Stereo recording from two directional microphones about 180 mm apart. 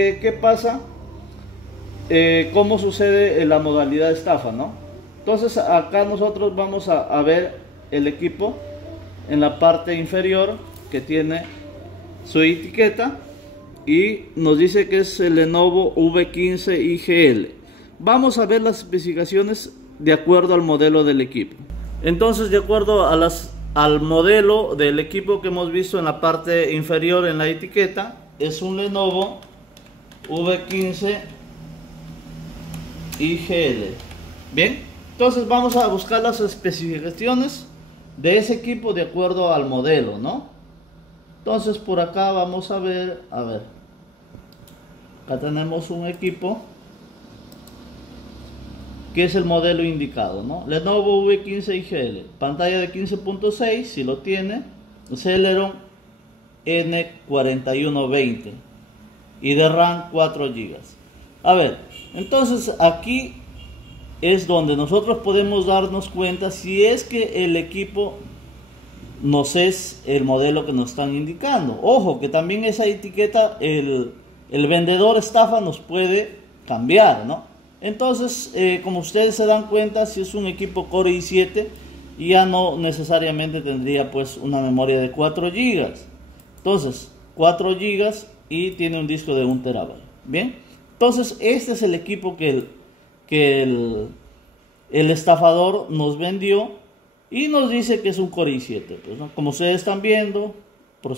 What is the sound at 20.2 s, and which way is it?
A man's voice, 70° left (ahead or behind).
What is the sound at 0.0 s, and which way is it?
Speech, 75° left (ahead or behind).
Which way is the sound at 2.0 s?
70° left (ahead or behind).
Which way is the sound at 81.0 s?
40° left (ahead or behind).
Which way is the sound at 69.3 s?
45° left (ahead or behind).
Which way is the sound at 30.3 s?
35° left (ahead or behind).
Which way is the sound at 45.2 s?
50° left (ahead or behind).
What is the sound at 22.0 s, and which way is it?
A man's voice, 35° left (ahead or behind).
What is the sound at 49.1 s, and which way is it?
A man's voice, 50° left (ahead or behind).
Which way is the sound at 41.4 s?
60° left (ahead or behind).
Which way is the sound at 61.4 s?
40° left (ahead or behind).